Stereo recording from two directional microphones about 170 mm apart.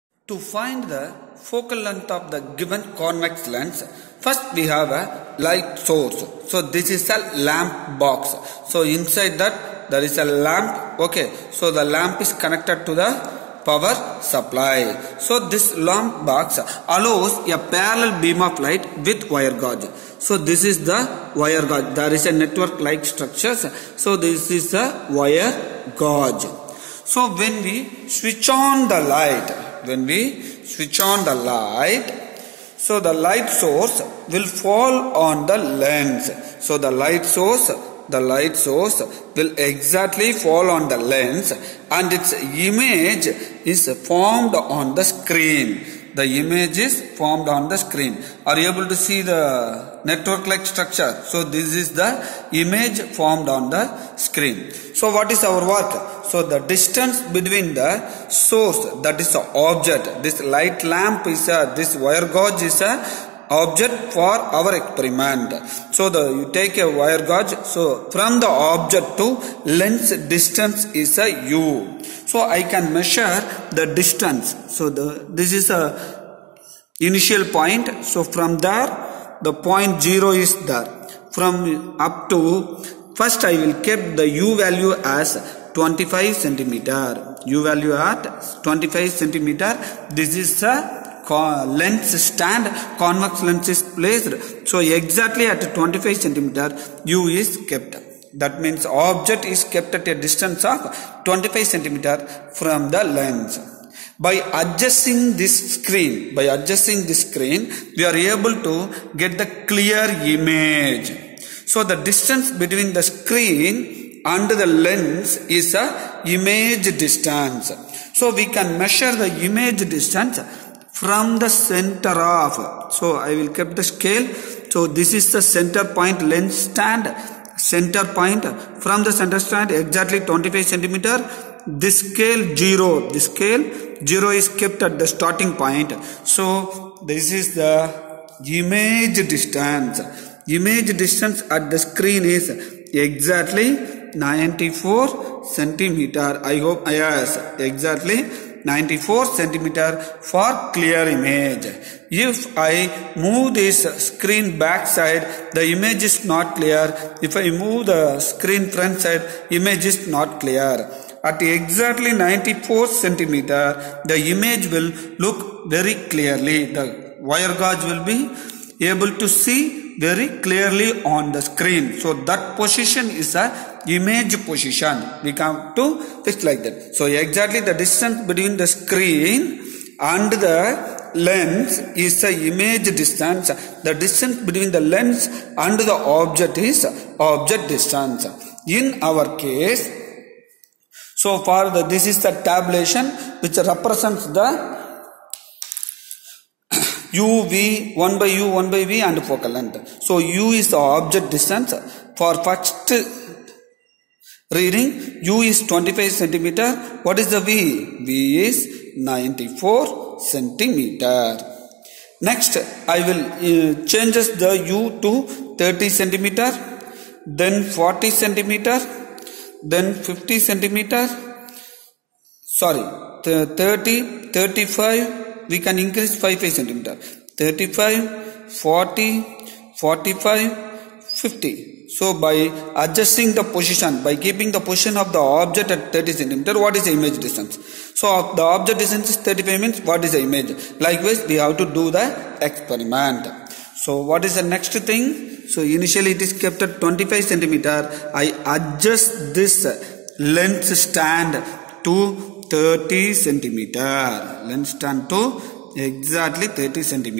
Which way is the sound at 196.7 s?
Centre (ahead or behind).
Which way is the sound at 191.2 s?
Centre (ahead or behind).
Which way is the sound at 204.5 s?
5° left (ahead or behind).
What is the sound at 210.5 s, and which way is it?
A man's voice, 5° left (ahead or behind).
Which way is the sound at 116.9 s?
5° left (ahead or behind).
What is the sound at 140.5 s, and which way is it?
Music, 5° left (ahead or behind).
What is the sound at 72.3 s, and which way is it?
A man's voice, 5° left (ahead or behind).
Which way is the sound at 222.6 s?
15° left (ahead or behind).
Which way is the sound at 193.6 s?
25° right (ahead or behind).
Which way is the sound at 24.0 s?
10° left (ahead or behind).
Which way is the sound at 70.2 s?
15° left (ahead or behind).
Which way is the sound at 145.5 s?
5° left (ahead or behind).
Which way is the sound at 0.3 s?
10° left (ahead or behind).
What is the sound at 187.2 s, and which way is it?
A man's voice, 5° left (ahead or behind).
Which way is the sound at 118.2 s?
20° left (ahead or behind).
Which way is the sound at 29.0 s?
25° left (ahead or behind).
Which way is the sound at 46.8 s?
5° left (ahead or behind).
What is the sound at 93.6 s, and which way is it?
A man's voice, 10° left (ahead or behind).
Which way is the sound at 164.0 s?
Centre (ahead or behind).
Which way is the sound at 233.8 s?
10° left (ahead or behind).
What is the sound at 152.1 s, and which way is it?
Music, 5° left (ahead or behind).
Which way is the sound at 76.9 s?
10° left (ahead or behind).